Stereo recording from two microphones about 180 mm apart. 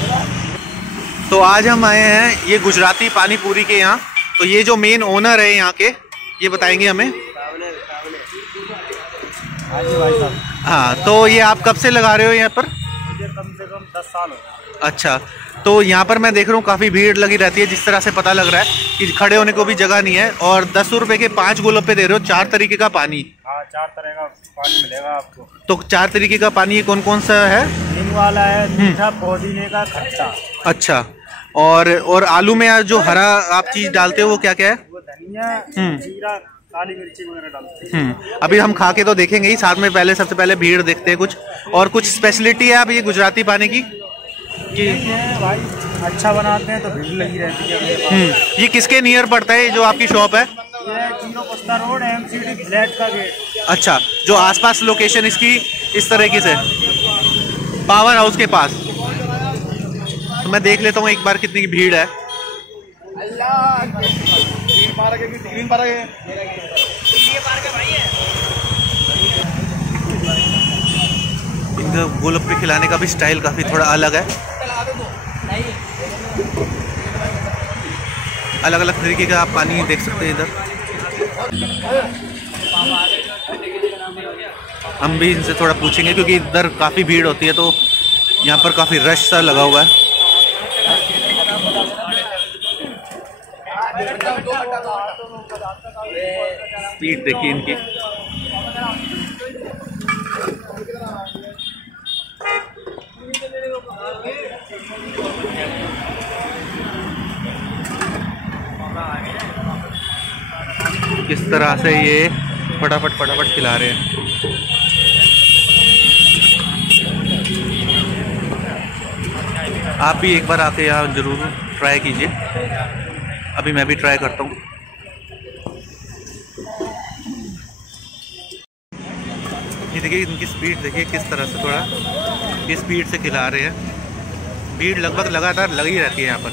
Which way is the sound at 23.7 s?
30° right (ahead or behind).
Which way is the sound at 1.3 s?
5° right (ahead or behind).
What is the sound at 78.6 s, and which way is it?
Speech, centre (ahead or behind).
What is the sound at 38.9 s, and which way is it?
A man's voice, 20° right (ahead or behind).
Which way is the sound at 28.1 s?
20° right (ahead or behind).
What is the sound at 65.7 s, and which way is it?
A man's voice, 60° right (ahead or behind).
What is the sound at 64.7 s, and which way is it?
Vehicle, 75° right (ahead or behind).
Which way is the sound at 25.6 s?
5° right (ahead or behind).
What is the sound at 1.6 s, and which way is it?
Speech, 15° right (ahead or behind).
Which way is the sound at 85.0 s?
15° right (ahead or behind).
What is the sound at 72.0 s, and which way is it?
Speech, 5° left (ahead or behind).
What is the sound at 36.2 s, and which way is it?
A man's voice, 15° right (ahead or behind).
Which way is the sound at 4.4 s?
5° left (ahead or behind).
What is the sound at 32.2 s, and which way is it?
A man's voice, 10° right (ahead or behind).